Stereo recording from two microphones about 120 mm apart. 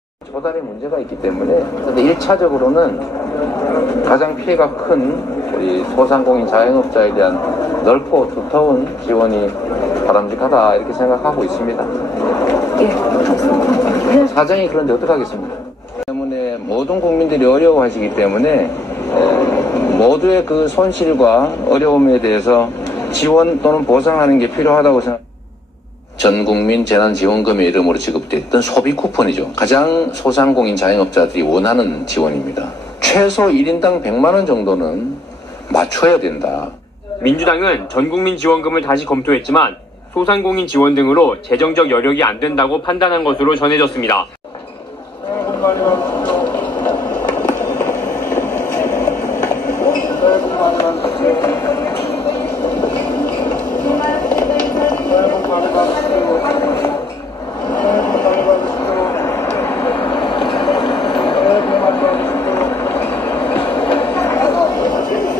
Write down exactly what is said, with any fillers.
조달에 문제가 있기 때문에 일 차적으로는 가장 피해가 큰 우리 소상공인 자영업자에 대한 넓고 두터운 지원이 바람직하다 이렇게 생각하고 있습니다. 예, 사정이 그런데 어떡하겠습니까? 때문에 모든 국민들이 어려워하시기 때문에 모두의 그 손실과 어려움에 대해서 지원 또는 보상하는 게 필요하다고 생각합니다. 전국민 재난지원금의 이름으로 지급됐던 소비 쿠폰이죠. 가장 소상공인 자영업자들이 원하는 지원입니다. 최소 일 인당 백만 원 정도는 맞춰야 된다. 민주당은 전국민 지원금을 다시 검토했지만 소상공인 지원 등으로 재정적 여력이 안 된다고 판단한 것으로 전해졌습니다.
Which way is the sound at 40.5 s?
25° left (ahead or behind).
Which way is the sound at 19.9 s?
25° left (ahead or behind).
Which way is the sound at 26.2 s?
30° left (ahead or behind).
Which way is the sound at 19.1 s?
25° left (ahead or behind).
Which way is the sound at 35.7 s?
30° left (ahead or behind).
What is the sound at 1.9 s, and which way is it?
Speech, 30° left (ahead or behind).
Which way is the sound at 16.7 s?
30° left (ahead or behind).